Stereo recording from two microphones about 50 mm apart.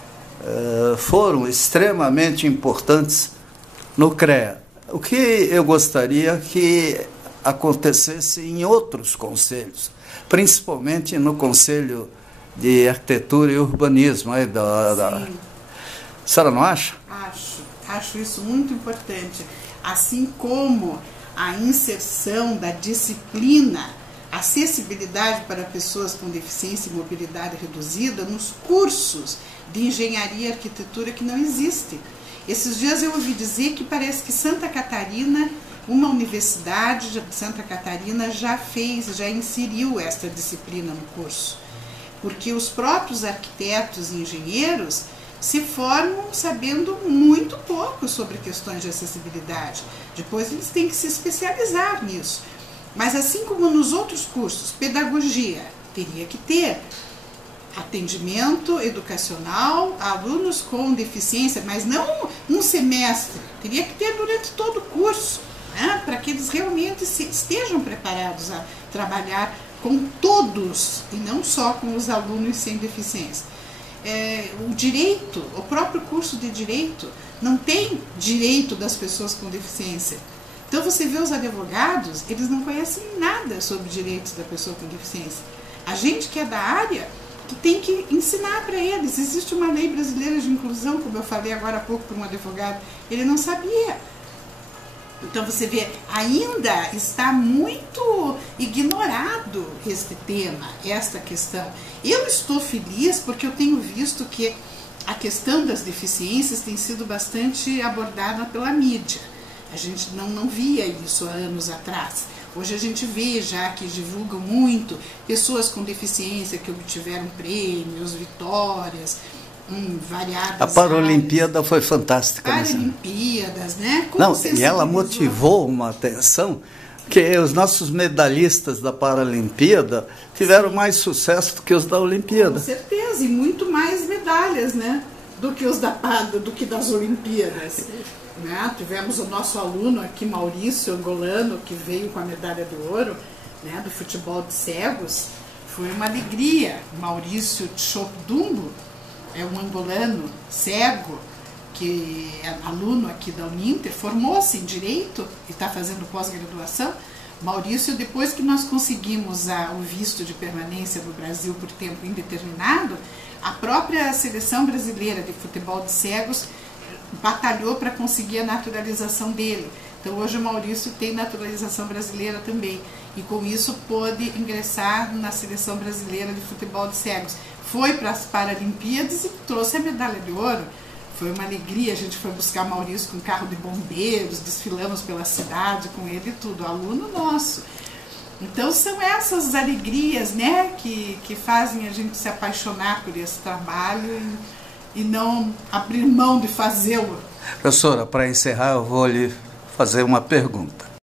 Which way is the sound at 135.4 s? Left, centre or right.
Centre.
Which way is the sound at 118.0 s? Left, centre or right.
Centre.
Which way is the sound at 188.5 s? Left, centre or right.
Centre.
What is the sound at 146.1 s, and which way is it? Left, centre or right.
Speech, centre.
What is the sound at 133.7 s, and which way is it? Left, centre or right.
A man's voice, centre.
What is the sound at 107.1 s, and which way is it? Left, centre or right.
A woman's voice, centre.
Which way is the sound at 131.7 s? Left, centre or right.
Right.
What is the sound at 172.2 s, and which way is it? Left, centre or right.
A woman's voice, centre.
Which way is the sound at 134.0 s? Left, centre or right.
Centre.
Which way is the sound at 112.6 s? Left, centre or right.
Centre.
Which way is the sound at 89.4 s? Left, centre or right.
Centre.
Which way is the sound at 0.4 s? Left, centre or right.
Centre.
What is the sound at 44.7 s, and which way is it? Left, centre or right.
A woman's voice, centre.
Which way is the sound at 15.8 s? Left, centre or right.
Centre.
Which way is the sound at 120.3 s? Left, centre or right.
Centre.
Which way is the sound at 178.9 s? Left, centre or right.
Centre.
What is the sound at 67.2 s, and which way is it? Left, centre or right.
A woman's voice, centre.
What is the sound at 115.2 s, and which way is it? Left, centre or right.
Speech, centre.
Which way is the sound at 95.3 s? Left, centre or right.
Centre.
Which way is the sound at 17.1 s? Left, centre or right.
Centre.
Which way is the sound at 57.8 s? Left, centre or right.
Centre.